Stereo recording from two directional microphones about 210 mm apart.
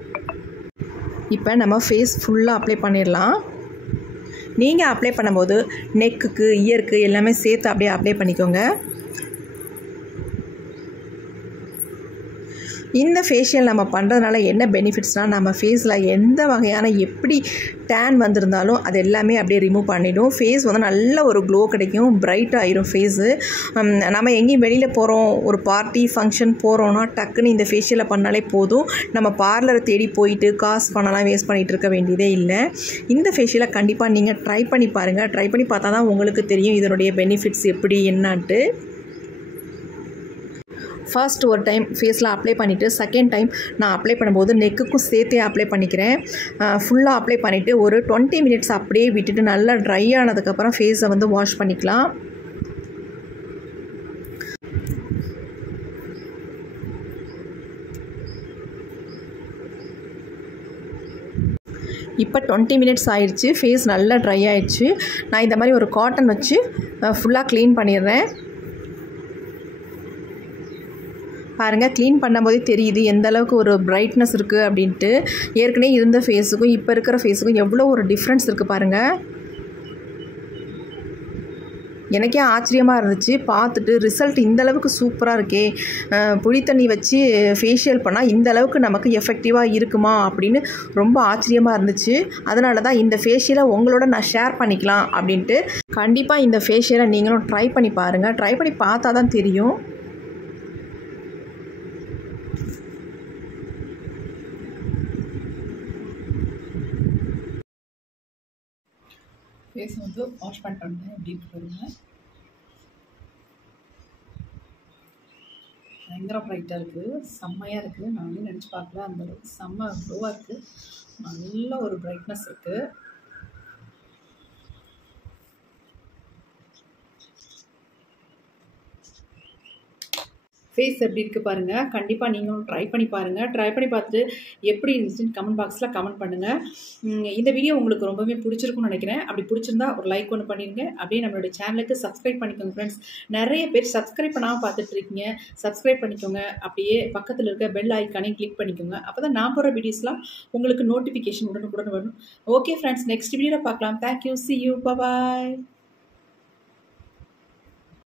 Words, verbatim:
இப்போ நம்ம ஃபேஸ் ஃபுல்லாக அப்ளை பண்ணிடலாம். நீங்கள் அப்ளை பண்ணும்போது நெக்குக்கு இயருக்கு எல்லாமே சேர்த்து அப்படியே அப்ளை பண்ணிக்கோங்க. இந்த ஃபேஷியல் நம்ம பண்ணுறதுனால என்ன பெனிஃபிட்ஸ்னால், நம்ம ஃபேஸில் எந்த வகையான எப்படி டேன் வந்திருந்தாலும் அது எல்லாமே அப்படியே ரிமூவ் பண்ணிவிடும். ஃபேஸ் வந்து நல்ல ஒரு க்ளோ கிடைக்கும், பிரைட் ஆகிரும் ஃபேஸு. நம்ம எங்கேயும் வெளியில் போகிறோம், ஒரு பார்ட்டி ஃபங்க்ஷன் போகிறோன்னா டக்குன்னு இந்த ஃபேஷியலை பண்ணாலே போதும். நம்ம பார்லரை தேடி போயிட்டு காசு பண்ணலாம் வேஸ்ட் பண்ணிகிட்டு இருக்க வேண்டியதே இல்லை. இந்த ஃபேஷியலை கண்டிப்பாக நீங்கள் ட்ரை பண்ணி பாருங்கள். ட்ரை பண்ணி பார்த்தா தான் உங்களுக்கு தெரியும் இதனுடைய பெனிஃபிட்ஸ் எப்படி என்னான்ட்டு. ஃபர்ஸ்ட் ஒரு டைம் ஃபேஸில் அப்ளை பண்ணிவிட்டு செகண்ட் டைம் நான் அப்ளை பண்ணும்போது நெக்குக்கும் சேர்த்தே அப்ளை பண்ணிக்கிறேன். ஃபுல்லாக அப்ளை பண்ணிவிட்டு ஒரு டுவெண்ட்டி மினிட்ஸ் அப்படியே விட்டுட்டு நல்லா ட்ரை ஆனதுக்கப்புறம் ஃபேஸை வந்து வாஷ் பண்ணிக்கலாம். இப்போ டுவெண்ட்டி மினிட்ஸ் ஆயிடுச்சு, ஃபேஸ் நல்லா ட்ரை ஆயிடுச்சு. நான் இந்த மாதிரி ஒரு காட்டன் வச்சு ஃபுல்லாக க்ளீன் பண்ணிடுறேன். பாருங்கள், க்ளீன் பண்ணும்போதே தெரியுது எந்த அளவுக்கு ஒரு பிரைட்னஸ் இருக்குது அப்படின்ட்டு. ஏற்கனவே இருந்த ஃபேஸுக்கும் இப்போ இருக்கிற ஃபேஸுக்கும் எவ்வளோ ஒரு டிஃப்ரென்ஸ் இருக்குது பாருங்கள். எனக்கே ஆச்சரியமாக இருந்துச்சு பார்த்துட்டு. ரிசல்ட் இந்தளவுக்கு சூப்பராக இருக்கே, புளி தண்ணி வச்சு ஃபேஷியல் பண்ணால் இந்த அளவுக்கு நமக்கு எஃபெக்டிவாக இருக்குமா அப்படின்னு ரொம்ப ஆச்சரியமாக இருந்துச்சு. அதனால தான் இந்த ஃபேஷியலை உங்களோட நான் ஷேர் பண்ணிக்கலாம் அப்படின்ட்டு. கண்டிப்பாக இந்த ஃபேஷியலை நீங்களும் ட்ரை பண்ணி பாருங்கள். ட்ரை பண்ணி பார்த்தா தான் தெரியும். ஃபேஸ் வந்து வாஷ் பண்ணிட்டு வந்தேன். எப்படி இருக்குங்க, பயங்கர ப்ரைட்டாக இருக்குது, செம்மையாக இருக்குது. நான் வந்து நினச்சி பார்க்கல, அந்தளவுக்கு செம்ம க்ளோவாக இருக்குது. நல்ல ஒரு பிரைட்னஸ் இருக்குது. ஃபேஸ் எப்படி இருக்குது பாருங்கள். கண்டிப்பாக நீங்களும் ட்ரை பண்ணி பாருங்கள். ட்ரை பண்ணி பார்த்துட்டு எப்படி இருந்துச்சுன்னு கமெண்ட் பாக்ஸில் கமெண்ட் பண்ணுங்கள். இந்த வீடியோ உங்களுக்கு ரொம்பவே பிடிச்சிருக்குன்னு நினைக்கிறேன். அப்படி பிடிச்சிருந்தா ஒரு லைக் ஒன்று பண்ணிடுங்க. அப்படியே நம்மளுடைய சேனலுக்கு சப்ஸ்கிரைப் பண்ணிக்கோங்க ஃப்ரெண்ட்ஸ். நிறைய பேர் சப்ஸ்கிரைப் பண்ணாமல் பார்த்துட்ருக்கீங்க, சப்ஸ்கிரைப் பண்ணிக்கோங்க. அப்படியே பக்கத்தில் இருக்க பெல் ஐக்கானையும் கிளிக் பண்ணிக்கோங்க. அப்போ தான் நான் போகிற வீடியோஸ்லாம் உங்களுக்கு நோட்டிஃபிகேஷன் உடனுக்குடன் வரும். ஓகே ஃப்ரெண்ட்ஸ், நெக்ஸ்ட் வீடியோவில் பார்க்கலாம். Thank you, C you, bye.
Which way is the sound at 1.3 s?
20° left (ahead or behind).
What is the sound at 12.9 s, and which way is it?
A woman's voice, 15° left (ahead or behind).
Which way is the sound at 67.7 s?
15° left (ahead or behind).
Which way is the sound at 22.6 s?
10° left (ahead or behind).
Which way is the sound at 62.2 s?
25° left (ahead or behind).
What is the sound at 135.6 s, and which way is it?
Speech, centre (ahead or behind).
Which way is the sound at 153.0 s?
Centre (ahead or behind).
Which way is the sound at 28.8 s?
10° left (ahead or behind).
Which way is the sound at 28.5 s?
10° right (ahead or behind).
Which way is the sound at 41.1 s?
20° left (ahead or behind).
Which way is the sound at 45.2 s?
10° left (ahead or behind).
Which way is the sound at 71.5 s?
15° left (ahead or behind).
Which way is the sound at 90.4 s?
10° left (ahead or behind).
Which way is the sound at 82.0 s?
15° left (ahead or behind).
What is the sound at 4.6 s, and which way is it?
A woman's voice, 10° left (ahead or behind).